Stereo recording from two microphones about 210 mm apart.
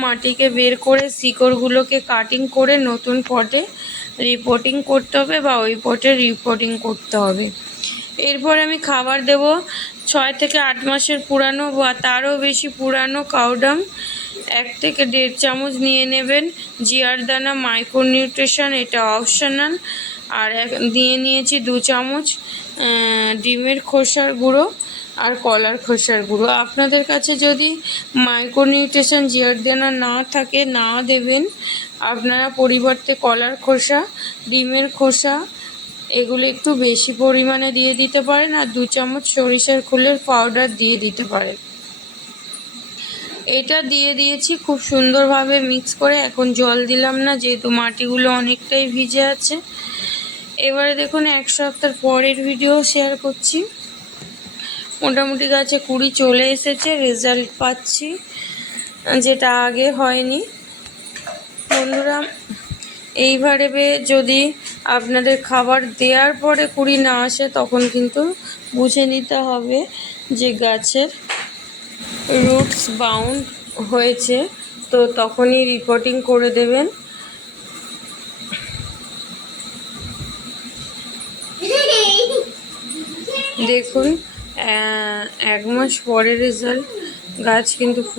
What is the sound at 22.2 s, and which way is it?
A man's voice, 25° left (ahead or behind).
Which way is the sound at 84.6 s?
15° left (ahead or behind).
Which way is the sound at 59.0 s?
15° left (ahead or behind).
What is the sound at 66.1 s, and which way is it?
Speech, 15° left (ahead or behind).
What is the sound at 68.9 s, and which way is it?
Speech, 40° left (ahead or behind).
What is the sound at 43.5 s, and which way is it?
Speech, 15° left (ahead or behind).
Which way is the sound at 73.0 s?
20° left (ahead or behind).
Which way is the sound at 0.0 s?
15° left (ahead or behind).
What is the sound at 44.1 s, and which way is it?
Speech, 15° left (ahead or behind).